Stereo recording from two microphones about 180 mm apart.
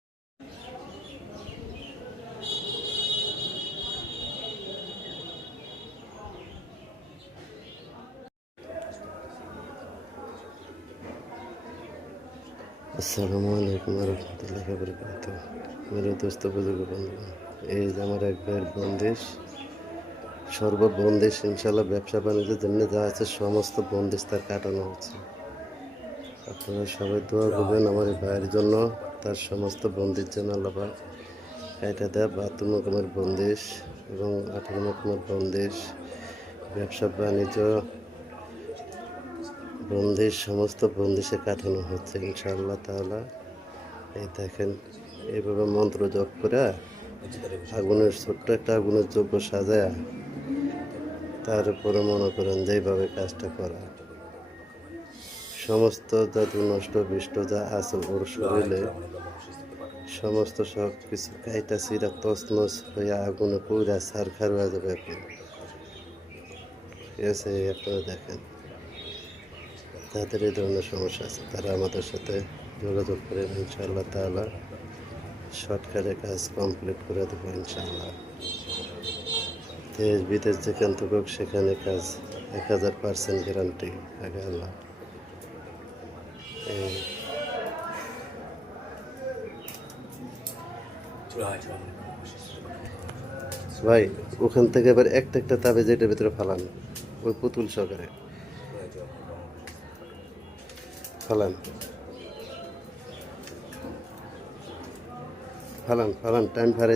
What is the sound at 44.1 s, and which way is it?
Speech, centre (ahead or behind).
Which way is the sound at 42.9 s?
15° right (ahead or behind).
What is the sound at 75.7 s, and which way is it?
Speech, centre (ahead or behind).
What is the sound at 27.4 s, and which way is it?
A man's voice, 15° right (ahead or behind).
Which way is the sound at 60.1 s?
5° right (ahead or behind).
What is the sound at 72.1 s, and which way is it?
Speech, 15° right (ahead or behind).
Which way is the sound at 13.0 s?
Centre (ahead or behind).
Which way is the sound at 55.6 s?
5° right (ahead or behind).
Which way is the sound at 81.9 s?
15° right (ahead or behind).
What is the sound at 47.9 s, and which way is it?
Speech, 5° right (ahead or behind).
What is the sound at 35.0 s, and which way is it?
Speech, centre (ahead or behind).